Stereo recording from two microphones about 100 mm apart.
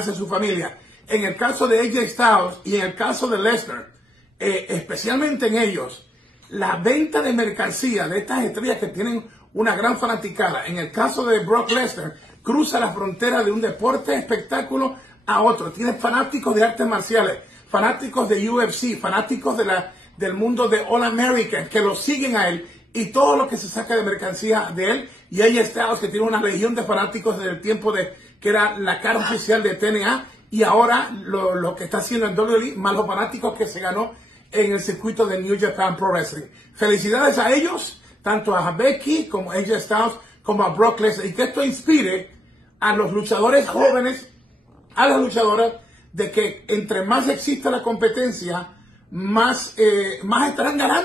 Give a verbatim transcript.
a su familia. En el caso de A J Styles y en el caso de Lesnar, eh, especialmente en ellos, la venta de mercancía de estas estrellas que tienen una gran fanaticada, en el caso de Brock Lesnar, cruza la frontera de un deporte espectáculo a otro. Tiene fanáticos de artes marciales, fanáticos de U F C, fanáticos de la, del mundo de All American que lo siguen a él, y todo lo que se saca de mercancía de él. Y A J Styles, que tiene una legión de fanáticos desde el tiempo de que era la cara oficial de T N A, y ahora lo, lo que está haciendo en W W E, más los fanáticos que se ganó en el circuito de New Japan Pro Wrestling. Felicidades a ellos, tanto a Becky como a A J Styles, como a Brock Lesnar, y que esto inspire a los luchadores jóvenes, a las luchadoras, de que entre más exista la competencia, más, eh, más estarán ganando.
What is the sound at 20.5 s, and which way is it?
Speech, 15° left (ahead or behind).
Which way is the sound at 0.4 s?
15° left (ahead or behind).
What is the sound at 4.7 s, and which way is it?
A man's voice, 5° left (ahead or behind).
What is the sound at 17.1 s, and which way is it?
Speech, 20° left (ahead or behind).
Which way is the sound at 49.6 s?
15° left (ahead or behind).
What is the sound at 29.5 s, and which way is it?
Speech, 15° left (ahead or behind).